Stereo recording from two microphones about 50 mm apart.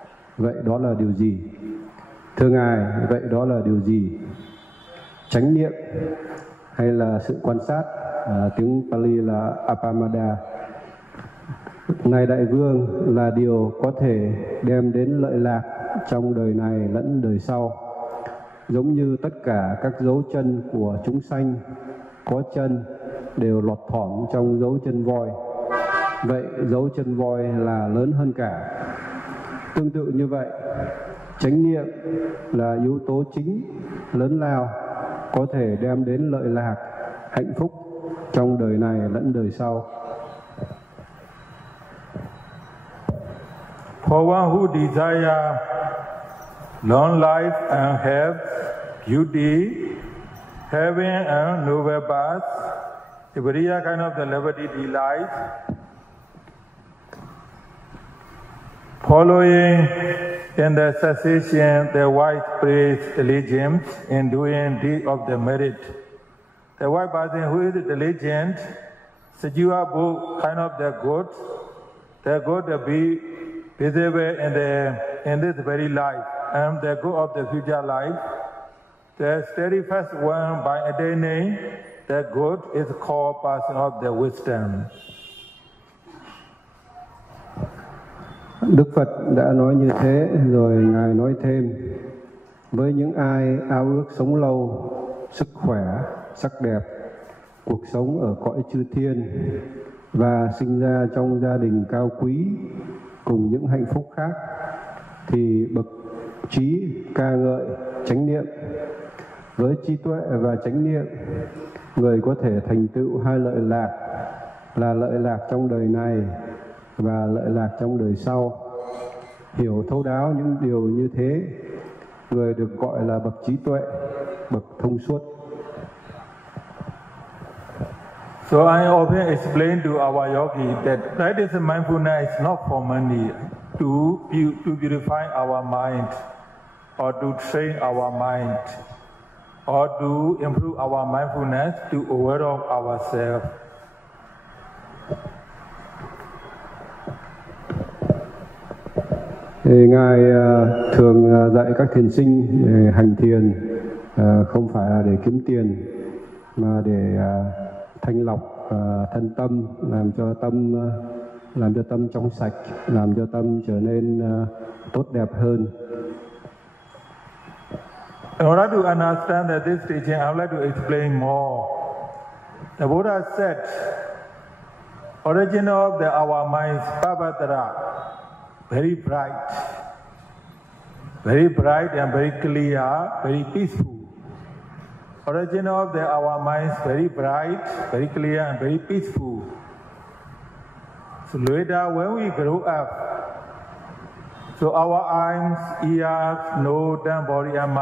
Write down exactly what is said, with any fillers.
Vậy đó là điều gì? Thưa Ngài, vậy đó là điều gì? Chánh niệm hay là sự quan sát? À, tiếng Pali là Appamada. Này Đại Vương, là điều có thể đem đến lợi lạc trong đời này lẫn đời sau. Giống như tất cả các dấu chân của chúng sanh có chân đều lọt thỏm trong dấu chân voi. Vậy dấu chân voi là lớn hơn cả. Tương tự như vậy, chánh niệm là yếu tố chính lớn lao có thể đem đến lợi lạc, hạnh phúc trong đời này lẫn đời sau. 'For one who desire long life and health, beauty, heaven and noble birth, a various kind of the liberty delight, following in the cessation the white priest diligent in doing deed of the merit. The white person who is diligent, secure both kind of the good, the good to be visible in the in this very life, and the good of the future life. The steadfast one by attaining the good is called person of the wisdom. Đức Phật đã nói như thế, rồi Ngài nói thêm: với những ai ao ước sống lâu, sức khỏe, sắc đẹp, cuộc sống ở cõi chư thiên và sinh ra trong gia đình cao quý cùng những hạnh phúc khác, thì bậc trí ca ngợi chánh niệm. Với trí tuệ và chánh niệm, người có thể thành tựu hai lợi lạc, là lợi lạc trong đời này và lợi lạc trong đời sau. Hiểu thấu đáo những điều như thế, người được gọi là bậc trí tuệ, bậc thông suốt. So I often explain to our yogi that that is mindfulness is not for money, to to beautify our mind, or to train our mind, or to improve our mindfulness to aware of ourselves. Thì Ngài thường dạy các thiền sinh hành thiền không phải là để kiếm tiền, mà để thanh lọc thân tâm, làm cho tâm làm cho tâm trong sạch, làm cho tâm trở nên tốt đẹp hơn. In order to understand that this teaching, I would like to explain more. The Buddha said, origin of the, our minds, Pavatra, very bright, very bright and very clear, very peaceful. Origin of the, our minds, very bright, very clear and very peaceful. So later when we grow up, so our eyes, ears, nose, and body and mind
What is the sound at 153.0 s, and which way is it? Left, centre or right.
A man's voice, right.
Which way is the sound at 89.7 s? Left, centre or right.
Right.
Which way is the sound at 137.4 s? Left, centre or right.
Right.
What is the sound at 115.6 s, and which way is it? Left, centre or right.
Mantra, right.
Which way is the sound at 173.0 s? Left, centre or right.
Right.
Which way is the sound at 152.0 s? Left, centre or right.
Right.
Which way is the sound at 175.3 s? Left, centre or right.
Right.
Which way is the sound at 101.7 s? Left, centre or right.
Centre.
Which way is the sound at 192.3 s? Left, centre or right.
Right.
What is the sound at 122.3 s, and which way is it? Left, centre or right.
A man's voice, right.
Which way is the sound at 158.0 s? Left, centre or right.
Right.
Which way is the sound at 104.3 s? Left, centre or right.
Right.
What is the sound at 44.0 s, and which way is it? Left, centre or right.
A man's voice, right.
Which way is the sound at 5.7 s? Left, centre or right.
Right.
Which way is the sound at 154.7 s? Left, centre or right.
Right.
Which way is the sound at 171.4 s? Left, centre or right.
Right.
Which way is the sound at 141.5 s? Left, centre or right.
Right.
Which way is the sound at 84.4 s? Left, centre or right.
Right.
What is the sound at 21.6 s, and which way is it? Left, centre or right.
Speech, right.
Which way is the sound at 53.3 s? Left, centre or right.
Right.